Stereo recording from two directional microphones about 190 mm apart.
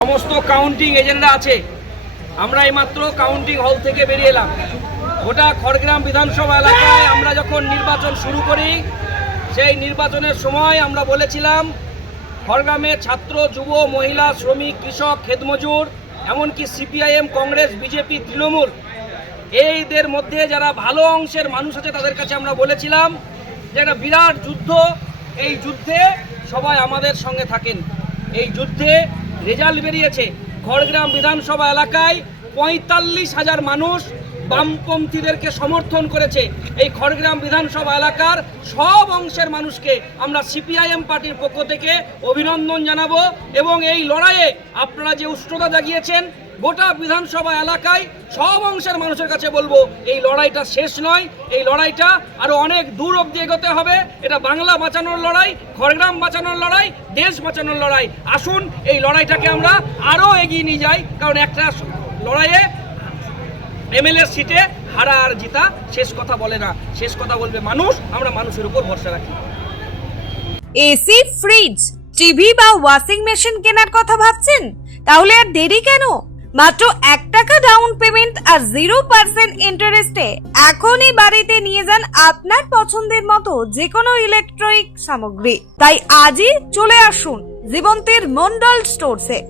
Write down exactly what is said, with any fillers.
সমস্ত কাউন্টিং এজেন্টরা আছে, আমরা এইমাত্র কাউন্টিং হল থেকে বেরিয়ে এলাম। গোটা খড়গ্রাম বিধানসভা এলাকায় আমরা যখন নির্বাচন শুরু করি, সেই নির্বাচনের সময় আমরা বলেছিলাম খড়গ্রামে ছাত্র, যুব, মহিলা, শ্রমিক, কৃষক, খেতমজুর, এমনকি সিপিআইএম, কংগ্রেস, বিজেপি, তৃণমূল, এইদের মধ্যে যারা ভালো অংশের মানুষ আছে তাদের কাছে আমরা বলেছিলাম যে একটা বিরাট যুদ্ধ, এই যুদ্ধে সবাই আমাদের সঙ্গে থাকেন। এই যুদ্ধে রেজাল্ট বেরিয়েছে, খড়গ্রাম বিধানসভা এলাকায় পঁয়তাল্লিশ হাজার মানুষ বামপন্থীদেরকে সমর্থন করেছে। এই খড়গ্রাম বিধানসভা এলাকার সব অংশের মানুষকে আমরা সিপিআইএম পার্টির পক্ষ থেকে অভিনন্দন জানাবো এবং এই লড়াইয়ে আপনারা যে উষ্ণতা জাগিয়েছেন, গোটা বিধানসভা এলাকায় সব অংশের মানুষের কাছে বলবো এই লড়াইটা শেষ নয়, এই লড়াইটা আরও অনেক দূর অবধি এগোতে হবে। এটা বাংলা বাঁচানোর লড়াই, খড়গ্রাম বাঁচানোর লড়াই, দেশ বাঁচানোর লড়াই। আসুন এই লড়াইটাকে আমরা আরও এগিয়ে নিয়ে যাই, কারণ একটা লড়াইয়ে এমএলএ সিটে হারা আর জিতা শেষ কথা বলে না, শেষ কথা বলবে মানুষ। আমরা মানুষের উপর ভরসা রাখি। এসি, ফ্রিজ, টিভি বা ওয়াশিং মেশিন কেনার কথা ভাবছেন? তাহলে আর দেরি কেন? মাত্র এক টাকা ডাউন পেমেন্ট আর জিরো পার্সেন্ট ইন্টারেস্টে এখনই বাড়িতে নিয়ে যান আপনার পছন্দের মতো যে কোনো ইলেকট্রনিক সামগ্রী। তাই আজই চলে আসুন জীবন্তীর মন্ডল স্টোরসে।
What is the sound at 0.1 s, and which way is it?
Speech, 25° left (ahead or behind).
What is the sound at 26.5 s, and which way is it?
Speech, 20° left (ahead or behind).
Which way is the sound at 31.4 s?
25° left (ahead or behind).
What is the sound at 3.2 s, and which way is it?
Speech, 30° left (ahead or behind).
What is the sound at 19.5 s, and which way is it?
A man's voice, centre (ahead or behind).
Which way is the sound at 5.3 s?
25° left (ahead or behind).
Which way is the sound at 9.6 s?
25° left (ahead or behind).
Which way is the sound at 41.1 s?
25° left (ahead or behind).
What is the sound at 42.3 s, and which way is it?
Speech, 25° left (ahead or behind).